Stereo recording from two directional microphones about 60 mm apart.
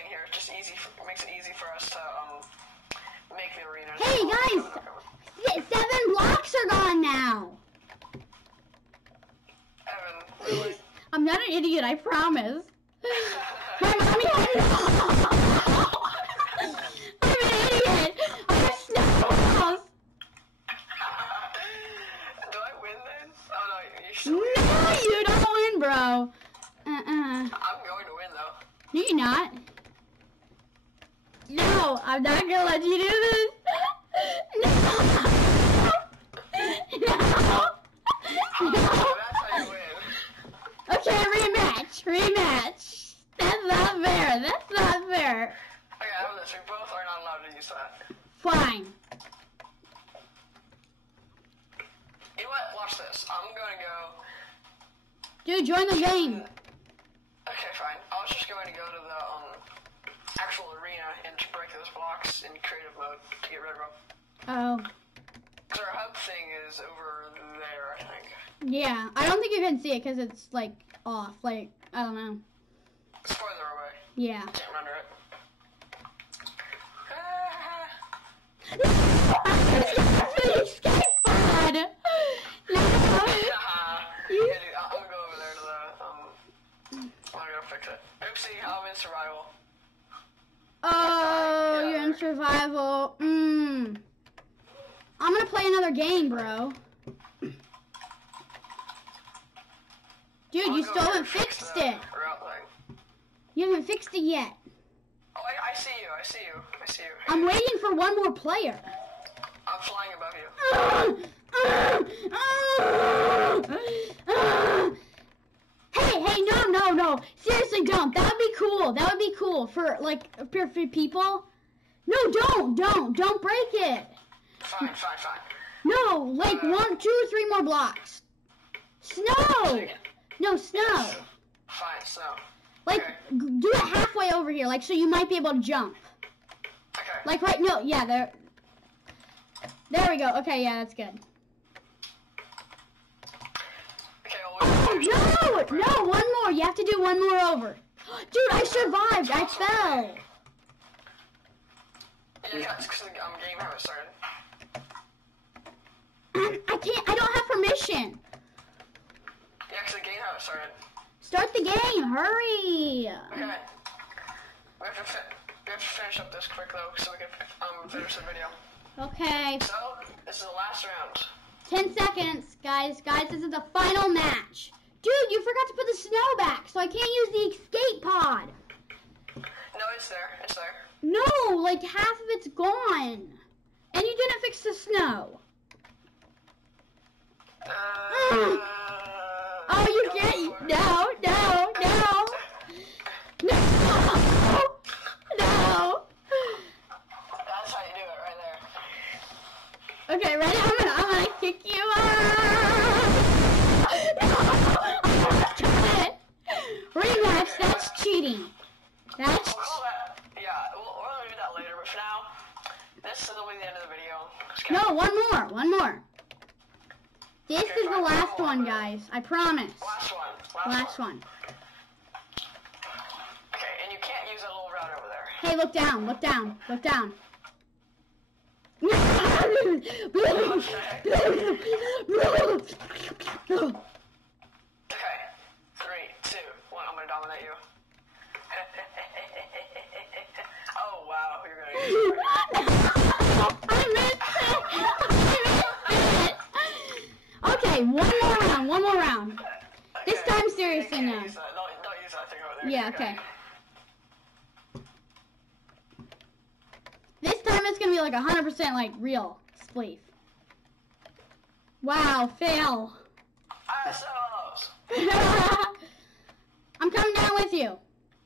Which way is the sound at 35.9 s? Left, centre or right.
Right.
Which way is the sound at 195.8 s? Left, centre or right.
Right.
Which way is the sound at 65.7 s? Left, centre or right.
Right.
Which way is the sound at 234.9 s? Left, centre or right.
Right.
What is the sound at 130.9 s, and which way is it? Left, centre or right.
Speech, right.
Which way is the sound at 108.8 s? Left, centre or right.
Right.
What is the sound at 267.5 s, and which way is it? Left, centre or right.
Speech, centre.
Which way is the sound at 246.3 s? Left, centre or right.
Right.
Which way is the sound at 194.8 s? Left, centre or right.
Right.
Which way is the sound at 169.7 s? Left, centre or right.
Right.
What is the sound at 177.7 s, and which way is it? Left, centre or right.
A child's voice, right.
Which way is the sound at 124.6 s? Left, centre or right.
Right.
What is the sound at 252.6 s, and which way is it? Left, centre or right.
Speech, centre.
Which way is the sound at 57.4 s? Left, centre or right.
Right.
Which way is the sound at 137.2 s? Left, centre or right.
Centre.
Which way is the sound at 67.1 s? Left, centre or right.
Right.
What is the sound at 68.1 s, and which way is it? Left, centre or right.
Whispering, right.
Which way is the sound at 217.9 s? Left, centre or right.
Centre.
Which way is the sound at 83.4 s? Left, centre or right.
Right.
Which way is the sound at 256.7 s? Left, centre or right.
Centre.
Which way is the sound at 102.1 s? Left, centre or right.
Right.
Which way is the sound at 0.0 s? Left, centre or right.
Right.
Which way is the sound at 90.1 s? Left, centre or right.
Right.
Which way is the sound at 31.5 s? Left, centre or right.
Centre.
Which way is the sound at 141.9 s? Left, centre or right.
Right.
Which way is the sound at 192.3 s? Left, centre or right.
Right.